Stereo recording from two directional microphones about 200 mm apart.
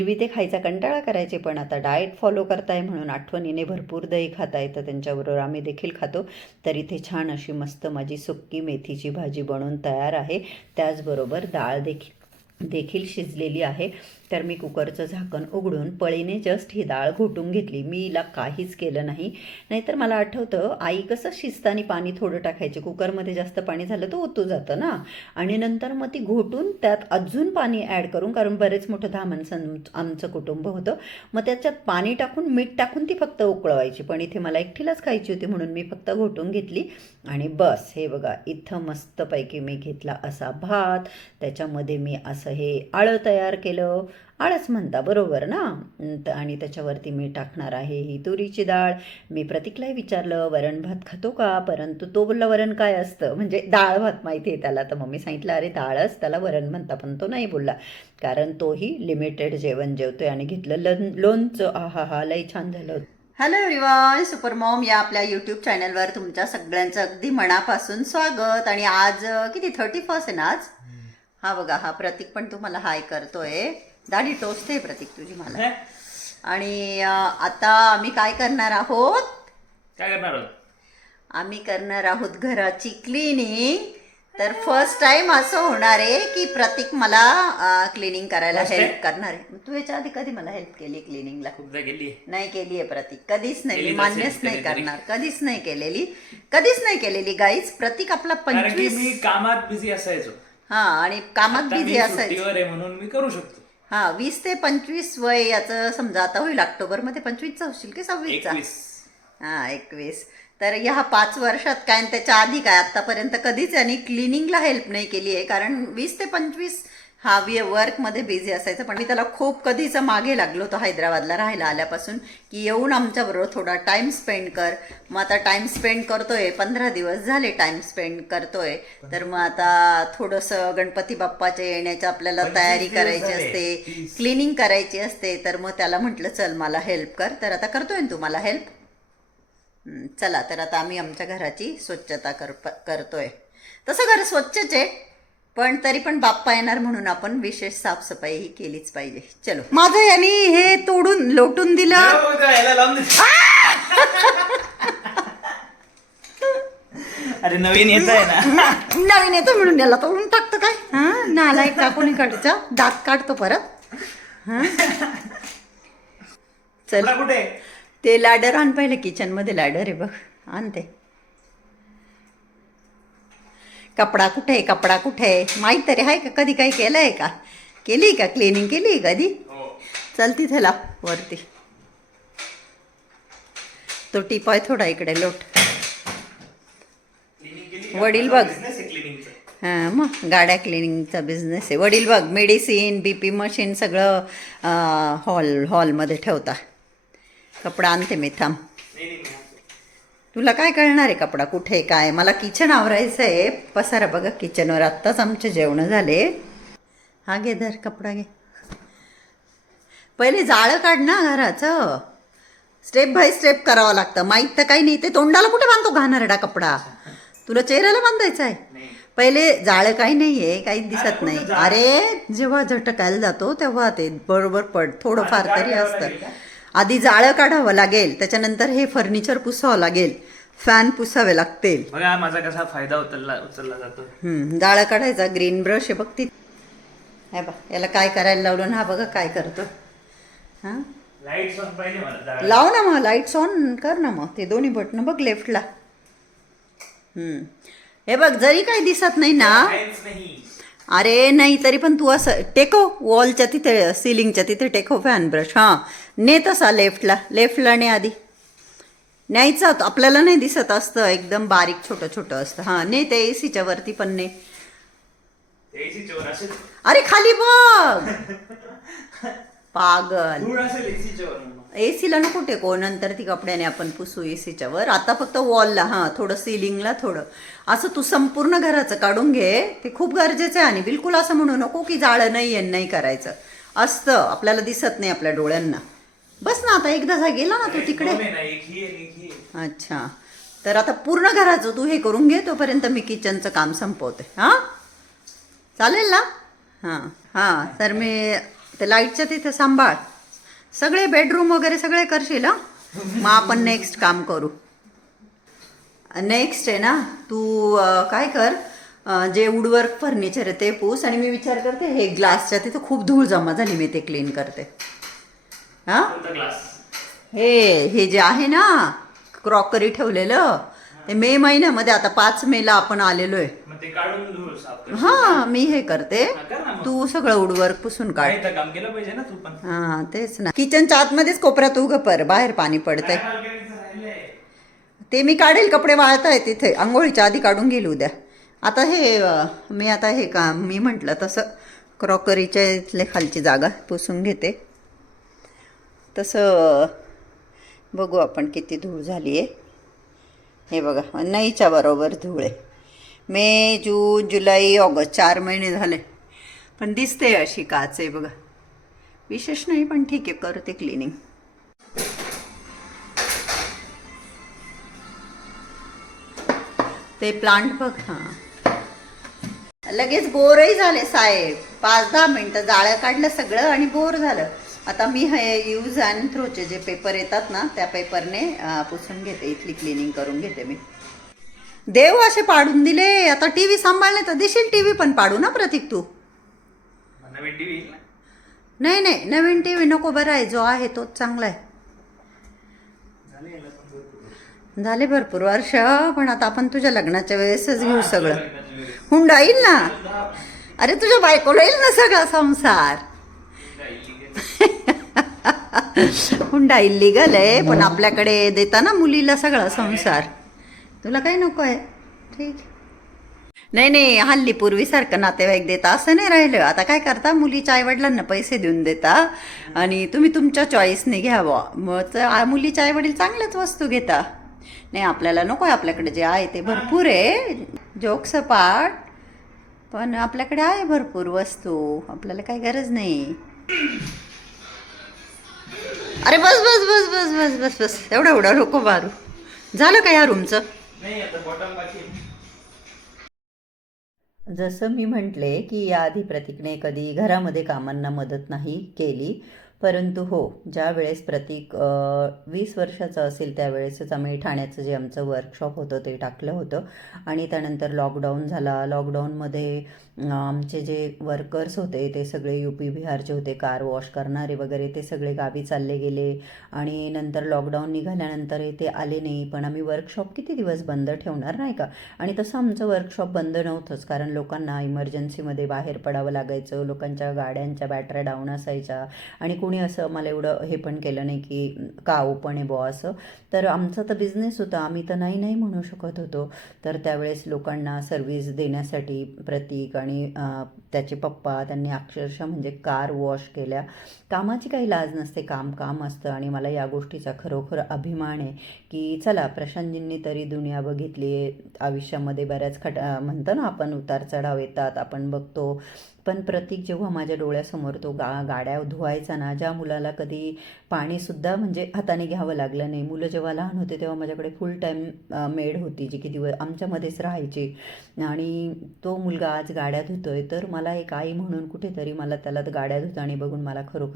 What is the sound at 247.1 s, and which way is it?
A woman's voice, 5° right (ahead or behind).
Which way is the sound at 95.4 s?
Centre (ahead or behind).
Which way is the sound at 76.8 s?
5° left (ahead or behind).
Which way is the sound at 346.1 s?
Centre (ahead or behind).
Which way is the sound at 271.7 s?
10° right (ahead or behind).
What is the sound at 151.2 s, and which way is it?
Speech, 10° left (ahead or behind).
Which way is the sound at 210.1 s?
5° left (ahead or behind).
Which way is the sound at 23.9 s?
5° right (ahead or behind).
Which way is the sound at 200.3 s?
5° left (ahead or behind).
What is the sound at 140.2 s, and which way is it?
A woman's voice, 5° right (ahead or behind).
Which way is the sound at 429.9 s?
5° left (ahead or behind).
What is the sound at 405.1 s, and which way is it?
A woman's voice, centre (ahead or behind).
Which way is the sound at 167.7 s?
5° left (ahead or behind).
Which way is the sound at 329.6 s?
10° left (ahead or behind).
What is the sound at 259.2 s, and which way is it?
A woman's voice, 10° right (ahead or behind).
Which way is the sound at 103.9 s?
Centre (ahead or behind).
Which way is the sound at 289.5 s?
10° right (ahead or behind).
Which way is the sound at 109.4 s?
Centre (ahead or behind).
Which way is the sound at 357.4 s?
5° left (ahead or behind).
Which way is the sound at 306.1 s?
5° left (ahead or behind).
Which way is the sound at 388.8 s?
Centre (ahead or behind).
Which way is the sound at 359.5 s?
Centre (ahead or behind).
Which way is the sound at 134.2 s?
Centre (ahead or behind).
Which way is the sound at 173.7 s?
5° left (ahead or behind).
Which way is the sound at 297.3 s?
10° left (ahead or behind).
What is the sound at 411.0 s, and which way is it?
A woman's voice, 20° left (ahead or behind).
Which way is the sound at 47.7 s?
Centre (ahead or behind).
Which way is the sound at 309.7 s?
Centre (ahead or behind).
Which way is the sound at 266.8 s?
10° right (ahead or behind).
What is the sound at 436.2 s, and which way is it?
Speech, centre (ahead or behind).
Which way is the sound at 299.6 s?
5° left (ahead or behind).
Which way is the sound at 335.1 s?
10° left (ahead or behind).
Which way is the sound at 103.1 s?
30° left (ahead or behind).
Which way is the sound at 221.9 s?
15° left (ahead or behind).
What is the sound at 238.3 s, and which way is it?
A woman's voice, centre (ahead or behind).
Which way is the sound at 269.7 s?
10° right (ahead or behind).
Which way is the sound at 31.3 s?
Centre (ahead or behind).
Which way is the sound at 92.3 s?
Centre (ahead or behind).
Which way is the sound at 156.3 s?
5° left (ahead or behind).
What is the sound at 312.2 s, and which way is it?
A woman's voice, 5° left (ahead or behind).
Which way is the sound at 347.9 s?
Centre (ahead or behind).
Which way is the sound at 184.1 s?
10° left (ahead or behind).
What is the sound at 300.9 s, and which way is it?
A woman's voice, 5° left (ahead or behind).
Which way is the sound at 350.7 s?
5° right (ahead or behind).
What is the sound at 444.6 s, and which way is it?
A woman's voice, 15° right (ahead or behind).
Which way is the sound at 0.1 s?
Centre (ahead or behind).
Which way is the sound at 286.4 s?
5° right (ahead or behind).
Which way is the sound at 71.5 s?
5° left (ahead or behind).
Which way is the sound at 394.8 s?
10° left (ahead or behind).